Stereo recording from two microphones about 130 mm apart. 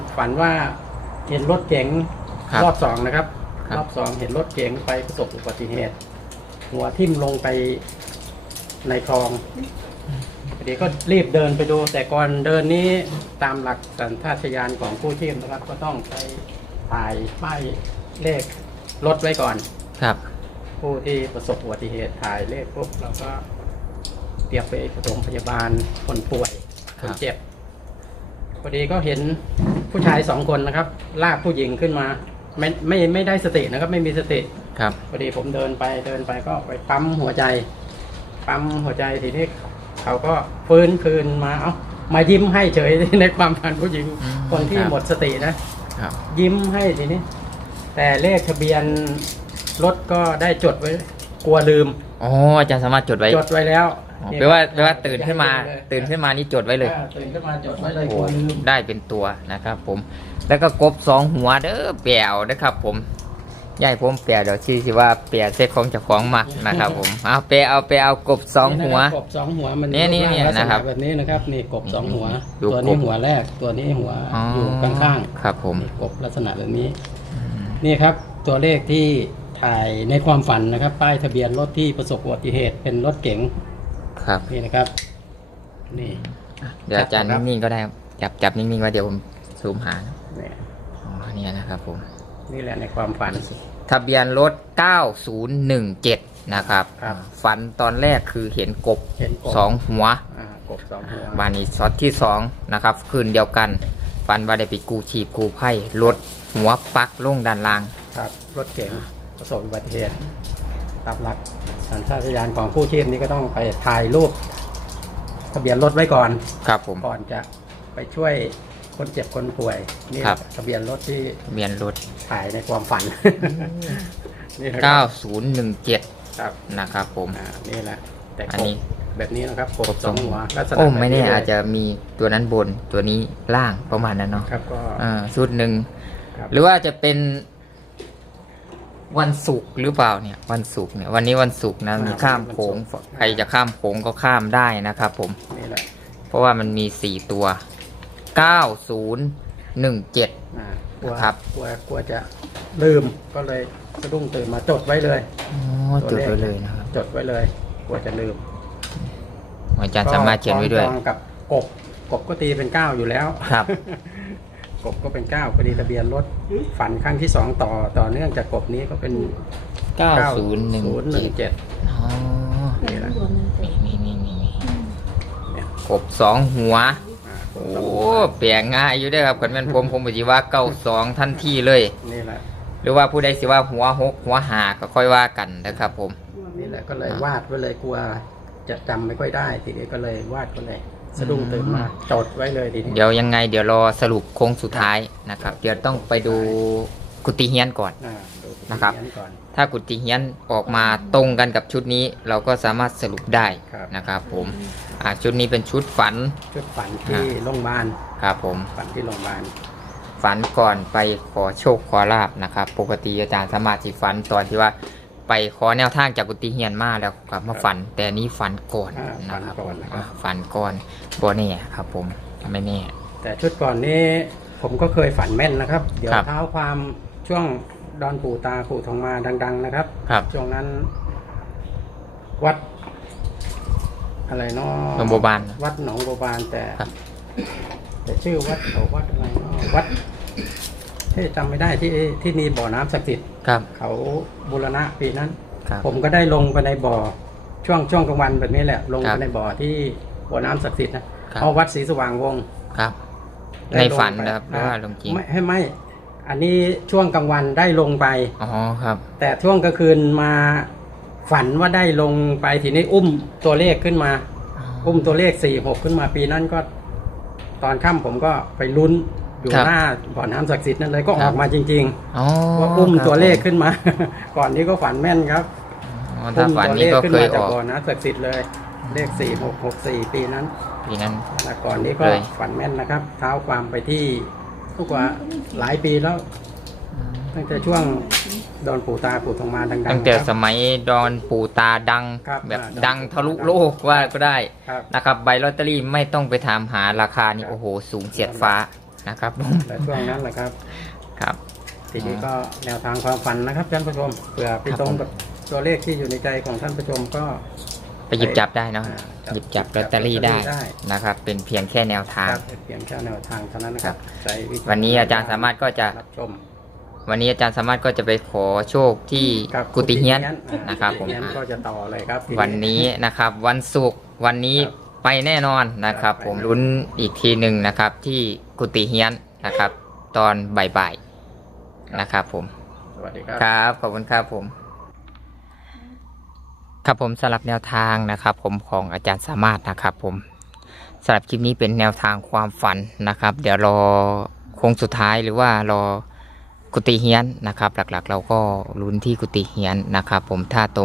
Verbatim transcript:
ฝันว่าเห็นรถเก๋งรอบสองนะครับรอบสองเห็นรถเก๋งไปประสบอุบัติเหตุหัวทิ่มลงไปในคลองเดี๋ยวก็รีบเดินไปดูแต่ก่อนเดินนี้ตามหลักสัญชาตญาณของผู้ชีพนะครับก็ต้องไปถ่ายป้ายเลขรถไว้ก่อนครับผู้ที่ประสบอุบัติเหตุถ่ายเลขปุ๊บเราก็เตรียมไปปฐมพยาบาลคนป่วยคนเจ็บพอดีก็เห็นผู้ชายสองคนนะครับลากผู้หญิงขึ้นมาไม่ไม่ไม่ได้สตินะครับไม่มีสติครับพอดีผมเดินไปเดินไปก็ไปปั๊มหัวใจปั๊มหัวใจทีนี้เขาก็ฟื้นคืนมาเอ้ามายิ้มให้เฉยในความฝันผู้หญิงคนที่หมดสตินะยิ้มให้ทีนี้แต่เลขทะเบียนรถก็ได้จดไว้กลัวลืมอ๋ออาจารย์สามารถจดไว้จดไว้แล้วแปลว่าแปลว่าตื่นขึ้นมาตื่นขึ้นมานี่จดไว้เลยตื่นขึ้นมาจดไว้เลยกลัวลืมได้เป็นตัวนะครับผมแล้วก็กบสองหัวเด้อแปวนะครับผมยายผมแปลเดี๋ยวชื่อว่าแปลเซ็ตของเจ้าของมานะครับผมเอาแปลเอาแปลเอากบสองหัวกบสองหัวมันนี่นี่นี่นะครับแบบนี้นะครับนี่กบสองหัวตัวนี้หัวแรกตัวนี้หัวอยู่ข้างๆครับผมกบลักษณะแบบนี้นี่ครับตัวเลขที่ถ่ายในความฝันนะครับป้ายทะเบียนรถที่ประสบอุบัติเหตุเป็นรถเก๋งครับนี่นะครับนี่เดี๋ยวอาจารย์นิ่งๆก็ได้จับจับนิ่งๆไว้เดี๋ยวผมซูมหาอ๋อนี่นะครับผมนี่แหละในความฝันทะเบียนรถเก้าศูนย์หนึ่งเจ็ดนะครับฝันตอนแรกคือเห็นกบสองหัวกบสองหัววันนี้ช็อตที่สองนะครับคืนเดียวกันฝันว่าได้ไปกู้ชีพกู้ภัยรถหัวปักลงด้านล่างครับรถเก๋งประสบอุบัติเหตุตามหลักสัญชาตญาณของผู้ชีพนี้ก็ต้องไปถ่ายรูปทะเบียนรถไว้ก่อนครับผมก่อนจะไปช่วยคนเจ็บคนป่วยนี่ทะเบียนรถที่ทะเบียนรถถ่ายในความฝันเก้าศูนย์หนึ่งเจ็ดครับนะครับผมนี่แหละแต่อันนี้แบบนี้นะครับกบสองหัวโอ้ไม่แน่อาจจะมีตัวนั้นบนตัวนี้ล่างประมาณนั้นเนาะครับก็ชุดหนึ่งหรือว่าจะเป็นวันศุกร์หรือเปล่าเนี่ยวันศุกร์เนี่ยวันนี้วันศุกร์นะมีข้ามโขงใครจะข้ามโขงก็ข้ามได้นะครับผมนี่แหละเพราะว่ามันมีสี่ตัวเก้าศูนย์หนึ่งเจ็ดครับกลัวกลัวจะลืมก็เลยสะดุ้งตื่นมาจดไว้เลยอ๋อจดไว้เลยนะครับจดไว้เลยกลัวจะลืมอาจารย์สามารถเขียนไว้ด้วยกับกบกบก็ตีเป็นเก้าอยู่แล้วครับกบก็เป็นเก้าพอดีทะเบียนรถฝันครั้งที่สองต่อต่อเนื่องจากกบนี้ก็เป็นเก้าศูนย์หนึ่งเจ็ดอ๋อนี่แหละนี่นี่นี่กบสองหัว โอ้แปลงง่ายอยู่เด้อครับกันแม่นผมผมบ่สิว่าเก้าสองทันทีเลยนี่แหละหรือว่าผู้ใดสิว่าหัวหกหัวห้าก็ค่อยว่ากันนะครับผมนี่แหละก็เลยวาดไว้เลยกลัวจะจำไม่ค่อยได้ทีนี้ก็เลยวาดก็เลยสะดุ้งตื่นมาจดไว้เลยทีนี้เดี๋ยวยังไงเดี๋ยวรอสรุปโค้งสุดท้ายนะครับเดี๋ยวต้องไปดูกุฏิเฮียนก่อนนะครับถ้ากุฏิเฮียนออกมาตรงกันกับชุดนี้เราก็สามารถสรุปได้นะครับผมชุดนี้เป็นชุดฝันชุดฝันที่โรงพยาบาลครับผมฝันที่โรงพยาบาลฝันก่อนไปขอโชคขอลาบนะครับปกติอาจารย์สามารถสิฝันตอนที่ว่าไปขอแนวทางจากกุฏิเฮียนมาแล้วกลับมาฝันแต่นี้ฝันก่อนนะครับฝันก่อนโบเน่ครับผมไม่แน่แต่ชุดก่อนนี้ผมก็เคยฝันแม่นนะครับเดี๋ยวเท้าความช่วงดอนปู่ตาปู่ทองมาดังๆนะครับช่วงนั้นวัดอะไรเนาะหนองบัวบานวัดหนองบัวบานแต่แต่ชื่อวัดเขาวัดอะไรเนาะวัดที่จำไม่ได้ที่ที่มีบ่อน้ำศักดิ์สิทธิ์เขาบูรณะปีนั้นผมก็ได้ลงไปในบ่อช่วงช่วงกลางวันแบบนี้แหละลงไปในบ่อที่บ่อน้ำศักดิ์สิทธิ์นะเอาวัดศรีสว่างวงครับในฝันนะครับหรือว่าลงจริงไม่ให้ไม่อันนี้ช่วงกลางวันได้ลงไปอ๋อครับแต่ช่วงกลางคืนมาฝันว่าได้ลงไปทีนี้อุ้มตัวเลขขึ้นมาอุ้มตัวเลขสี่หกขึ้นมาปีนั้นก็ตอนค่ำผมก็ไปลุ้นอยู่หน้าบ่อน้ำศักดิ์สิทธิ์นั่นเลยก็ออกมาจริงๆว่าอุ้มตัวเลขขึ้นมาก่อนนี้ก็ฝันแม่นครับถ้าฝันนี้ก็เคยออกบ่อน้ำศักดิ์สิทธิ์เลยเลขสี่หกหกสี่ปีนั้นปีนั้นก่อนนี้ก็ฝันแม่นนะครับเท้าความไปที่ทุกว่าหลายปีแล้วตั้งแต่ช่วงดอนปู่ตาปู่ทองมาดังๆตั้งแต่สมัยดอนปู่ตาดังแบบดังทะลุโลกว่าก็ได้นะครับใบลอตเตอรี่ไม่ต้องไปถามหาราคานี่โอ้โหสูงเฉียดฟ้านะครับแต่ช่วงนั้นแหละครับครับทีนี้ก็แนวทางความฝันนะครับท่านผู้ชมเผื่อไปตรงกับตัวเลขที่อยู่ในใจของท่านผู้ชมก็ไปหยิบจับได้นะหยิบจับลอตเตอรี่ได้นะครับเป็นเพียงแค่แนวทางเพียงแค่แนวทางเท่านั้นนะครับวันนี้อาจารย์สามารถก็จะวันนี้อาจารย์สามารถก็จะไปขอโชคที่กุฏิเฮียนนะครับผมก็จะต่อเลยครับวันนี้นะครับวันศุกร์วันนี้ไปแน่นอนนะครับผมลุ้นอีกทีหนึ่งนะครับที่กุฏิเฮียนนะครับตอนบ่ายๆนะครับผมสวัสดีครับขอบคุณครับผมครับผมสำหรับแนวทางนะครับผมของอาจารย์สามารถนะครับผมสำหรับคลิปนี้เป็นแนวทางความฝันนะครับเดี๋ยวรอโค้งสุดท้ายหรือว่ารอกุฏิเฮียนนะครับหลักๆเราก็ลุ้นที่กุฏิเฮียนนะครับผมถ้าตรง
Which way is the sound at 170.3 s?
60° left (ahead or behind).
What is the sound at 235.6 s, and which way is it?
Speech, 20° left (ahead or behind).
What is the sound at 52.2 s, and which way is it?
Speech, centre (ahead or behind).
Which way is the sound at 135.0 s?
20° left (ahead or behind).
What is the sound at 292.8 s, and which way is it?
Speech, 10° left (ahead or behind).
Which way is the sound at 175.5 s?
10° left (ahead or behind).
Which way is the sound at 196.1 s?
30° left (ahead or behind).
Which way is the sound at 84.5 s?
65° left (ahead or behind).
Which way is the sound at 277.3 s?
10° left (ahead or behind).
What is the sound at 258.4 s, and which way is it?
Speech, 5° left (ahead or behind).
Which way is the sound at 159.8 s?
5° left (ahead or behind).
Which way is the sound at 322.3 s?
5° right (ahead or behind).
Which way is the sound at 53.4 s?
10° left (ahead or behind).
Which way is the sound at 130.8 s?
20° left (ahead or behind).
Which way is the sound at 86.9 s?
35° left (ahead or behind).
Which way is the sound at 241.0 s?
20° left (ahead or behind).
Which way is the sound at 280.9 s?
5° right (ahead or behind).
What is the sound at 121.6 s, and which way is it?
Speech, centre (ahead or behind).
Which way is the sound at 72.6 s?
45° left (ahead or behind).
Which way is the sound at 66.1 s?
Centre (ahead or behind).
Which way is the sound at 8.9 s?
20° left (ahead or behind).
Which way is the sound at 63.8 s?
25° right (ahead or behind).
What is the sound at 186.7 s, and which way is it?
Speech, 25° left (ahead or behind).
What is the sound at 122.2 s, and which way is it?
Speech, 20° left (ahead or behind).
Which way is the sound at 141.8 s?
15° left (ahead or behind).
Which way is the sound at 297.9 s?
15° left (ahead or behind).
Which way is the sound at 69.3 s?
55° left (ahead or behind).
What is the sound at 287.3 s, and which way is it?
Speech, 20° left (ahead or behind).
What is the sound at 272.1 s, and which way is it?
Speech, centre (ahead or behind).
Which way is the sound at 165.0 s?
15° left (ahead or behind).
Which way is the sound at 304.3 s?
10° left (ahead or behind).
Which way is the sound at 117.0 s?
15° left (ahead or behind).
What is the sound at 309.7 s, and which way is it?
Speech, 75° right (ahead or behind).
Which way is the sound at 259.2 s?
15° left (ahead or behind).